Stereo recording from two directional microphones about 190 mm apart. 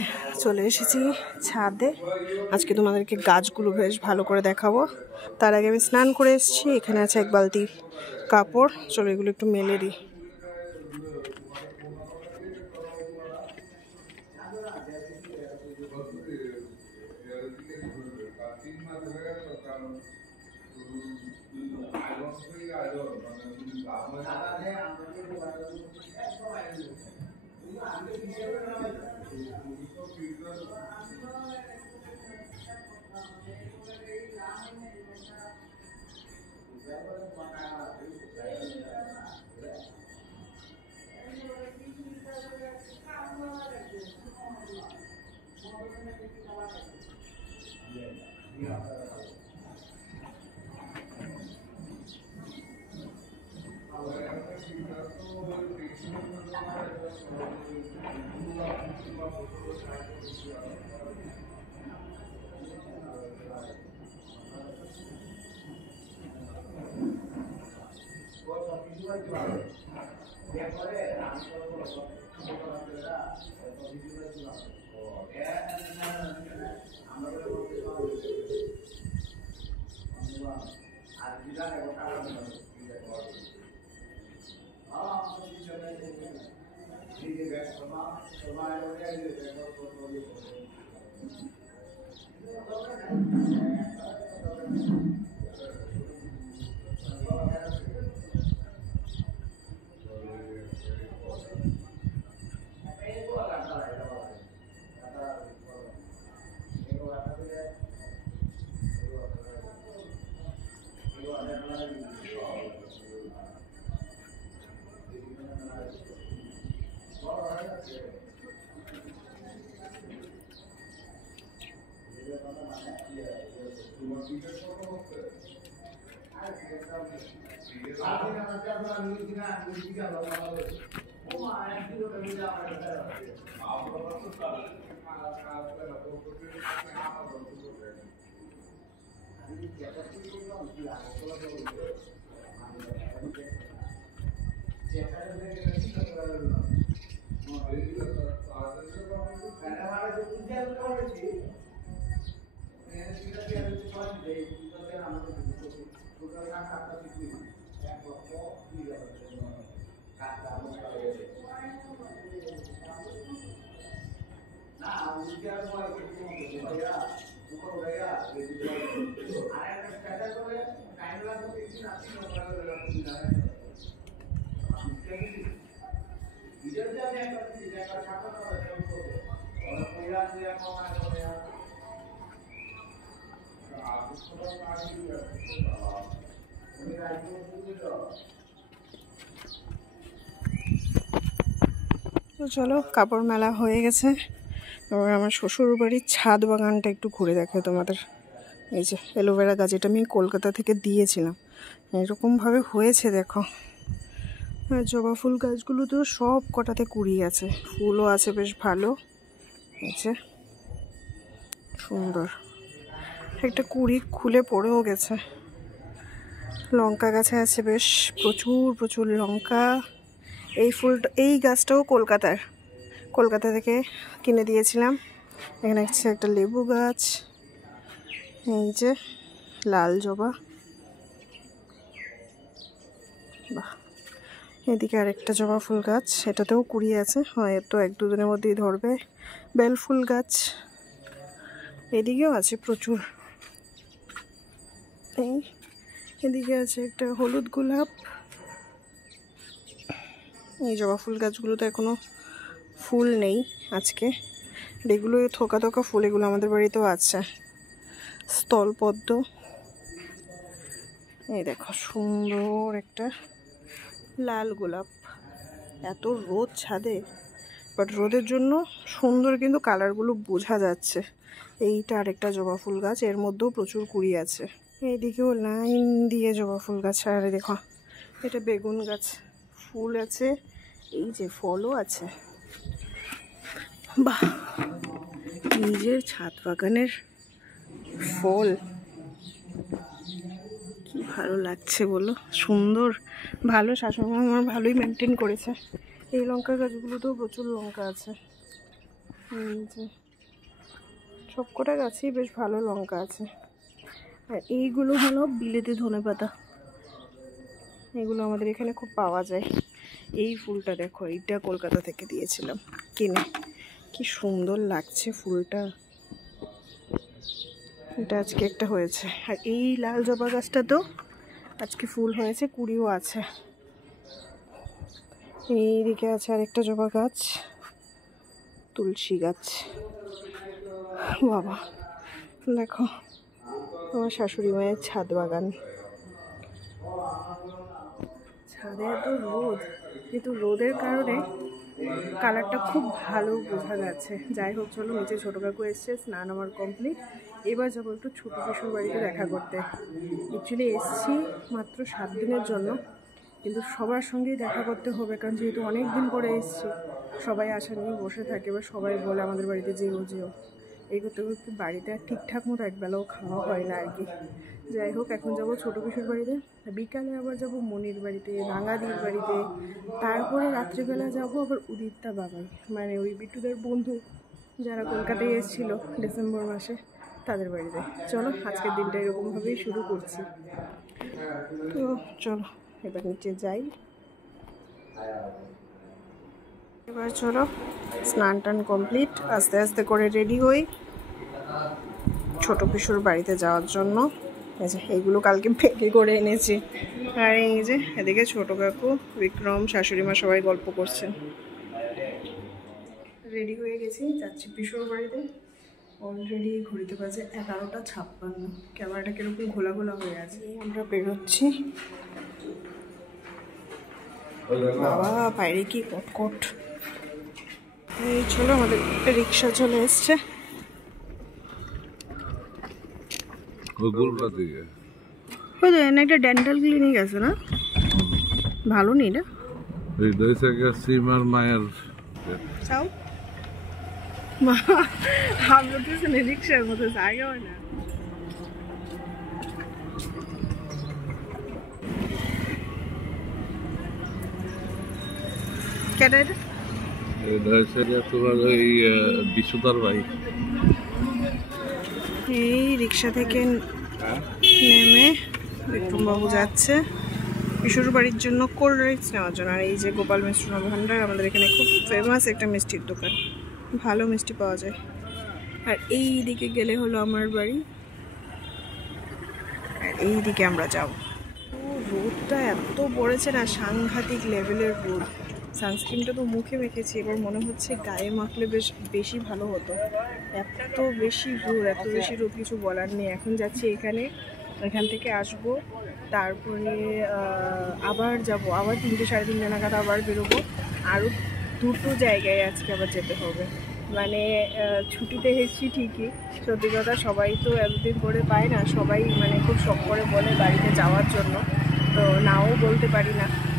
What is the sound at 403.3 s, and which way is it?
A woman's voice, 5° right (ahead or behind).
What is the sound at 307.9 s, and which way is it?
A woman's voice, 5° right (ahead or behind).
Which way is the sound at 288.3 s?
15° left (ahead or behind).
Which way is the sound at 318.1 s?
Centre (ahead or behind).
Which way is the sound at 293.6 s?
30° right (ahead or behind).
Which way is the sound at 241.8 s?
Centre (ahead or behind).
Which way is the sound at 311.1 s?
Centre (ahead or behind).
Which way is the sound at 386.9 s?
5° left (ahead or behind).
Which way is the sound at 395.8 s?
25° right (ahead or behind).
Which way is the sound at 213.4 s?
Centre (ahead or behind).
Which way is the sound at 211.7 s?
5° left (ahead or behind).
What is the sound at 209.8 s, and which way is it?
Speech, centre (ahead or behind).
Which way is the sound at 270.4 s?
10° right (ahead or behind).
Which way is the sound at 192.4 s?
5° left (ahead or behind).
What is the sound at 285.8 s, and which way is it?
Speech, 10° left (ahead or behind).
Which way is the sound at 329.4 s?
Centre (ahead or behind).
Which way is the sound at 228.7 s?
5° left (ahead or behind).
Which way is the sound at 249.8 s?
10° right (ahead or behind).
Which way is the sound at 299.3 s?
5° right (ahead or behind).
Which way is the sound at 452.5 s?
Centre (ahead or behind).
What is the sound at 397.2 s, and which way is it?
A woman's voice, centre (ahead or behind).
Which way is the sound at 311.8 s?
Centre (ahead or behind).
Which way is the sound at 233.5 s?
Centre (ahead or behind).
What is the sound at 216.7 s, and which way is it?
A woman's voice, centre (ahead or behind).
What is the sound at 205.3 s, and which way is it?
Speech, 15° right (ahead or behind).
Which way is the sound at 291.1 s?
5° left (ahead or behind).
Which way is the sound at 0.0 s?
10° left (ahead or behind).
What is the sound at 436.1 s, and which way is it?
Speech, 5° left (ahead or behind).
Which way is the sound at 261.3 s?
5° left (ahead or behind).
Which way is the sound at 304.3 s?
10° right (ahead or behind).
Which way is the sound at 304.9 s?
25° right (ahead or behind).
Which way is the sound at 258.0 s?
Centre (ahead or behind).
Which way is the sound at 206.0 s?
25° right (ahead or behind).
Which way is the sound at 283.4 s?
Centre (ahead or behind).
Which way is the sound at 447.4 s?
45° right (ahead or behind).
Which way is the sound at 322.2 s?
5° right (ahead or behind).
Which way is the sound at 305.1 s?
5° right (ahead or behind).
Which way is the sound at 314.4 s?
10° left (ahead or behind).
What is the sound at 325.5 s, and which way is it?
A woman's voice, 10° right (ahead or behind).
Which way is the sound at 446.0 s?
15° left (ahead or behind).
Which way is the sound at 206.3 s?
5° left (ahead or behind).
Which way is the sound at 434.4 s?
10° left (ahead or behind).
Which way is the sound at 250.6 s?
Centre (ahead or behind).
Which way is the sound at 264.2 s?
Centre (ahead or behind).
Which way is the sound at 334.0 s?
5° right (ahead or behind).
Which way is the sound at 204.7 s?
5° left (ahead or behind).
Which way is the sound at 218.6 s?
10° right (ahead or behind).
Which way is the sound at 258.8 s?
Centre (ahead or behind).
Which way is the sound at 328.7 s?
Centre (ahead or behind).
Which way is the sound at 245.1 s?
10° left (ahead or behind).